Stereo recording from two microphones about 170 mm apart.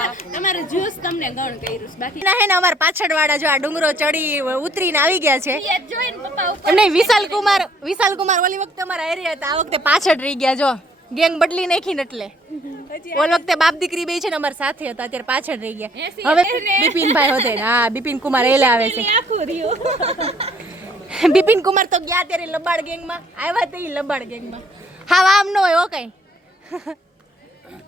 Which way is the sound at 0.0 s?
50° left (ahead or behind).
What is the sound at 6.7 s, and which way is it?
A woman's voice, 5° right (ahead or behind).